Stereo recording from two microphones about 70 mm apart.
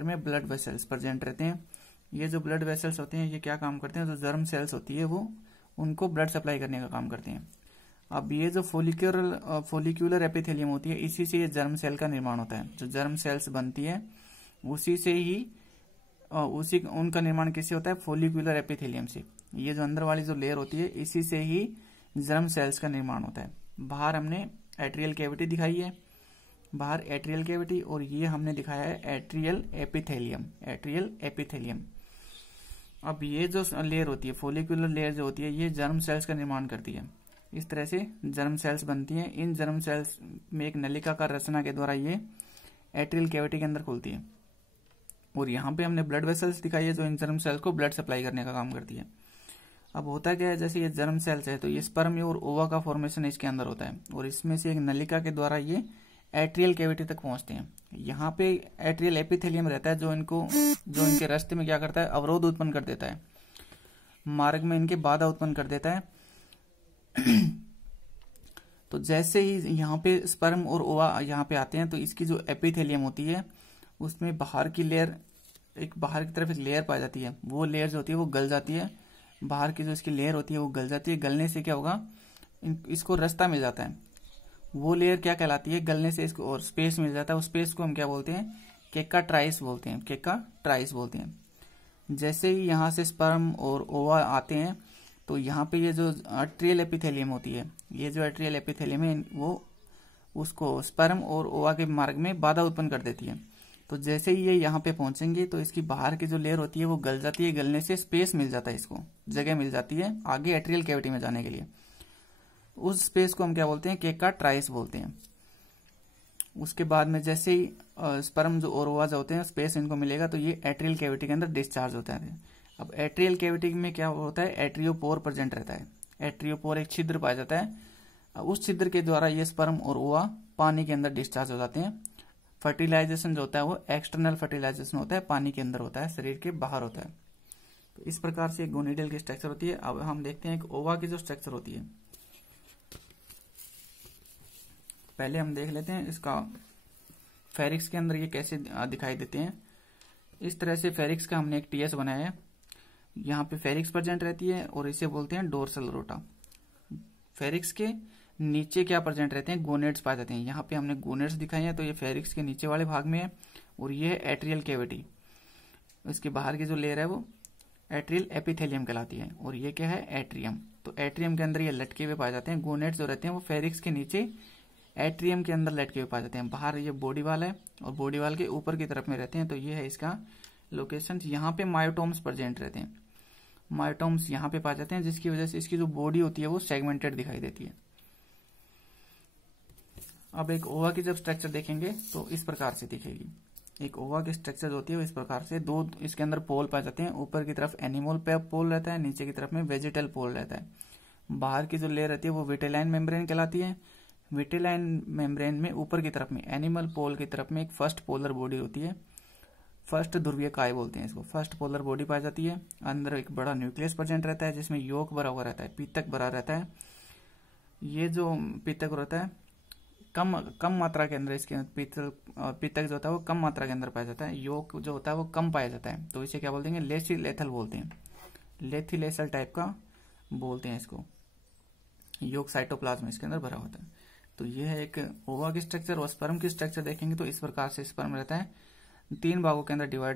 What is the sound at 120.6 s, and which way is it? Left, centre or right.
Speech, left.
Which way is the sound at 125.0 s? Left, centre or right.
Left.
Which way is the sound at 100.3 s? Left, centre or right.
Left.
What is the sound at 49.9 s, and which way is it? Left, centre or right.
Speech, left.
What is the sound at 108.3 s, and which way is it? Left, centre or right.
Speech, left.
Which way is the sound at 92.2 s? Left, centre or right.
Left.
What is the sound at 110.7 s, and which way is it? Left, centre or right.
Speech, left.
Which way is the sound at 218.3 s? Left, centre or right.
Left.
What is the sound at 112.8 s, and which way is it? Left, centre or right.
Speech, left.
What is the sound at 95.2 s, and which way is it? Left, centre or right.
Speech, left.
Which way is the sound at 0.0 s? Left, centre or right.
Left.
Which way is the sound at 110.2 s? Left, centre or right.
Left.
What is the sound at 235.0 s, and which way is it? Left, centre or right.
Speech, left.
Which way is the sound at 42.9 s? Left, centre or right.
Left.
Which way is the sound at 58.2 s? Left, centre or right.
Left.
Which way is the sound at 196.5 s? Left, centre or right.
Left.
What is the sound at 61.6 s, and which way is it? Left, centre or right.
Speech, centre.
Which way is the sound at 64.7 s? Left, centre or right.
Left.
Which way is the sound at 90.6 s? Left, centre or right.
Left.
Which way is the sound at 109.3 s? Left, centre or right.
Left.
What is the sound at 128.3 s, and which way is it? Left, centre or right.
Speech, left.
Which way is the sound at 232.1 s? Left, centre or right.
Left.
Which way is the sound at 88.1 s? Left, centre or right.
Left.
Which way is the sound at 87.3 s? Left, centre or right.
Left.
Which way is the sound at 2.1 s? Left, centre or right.
Left.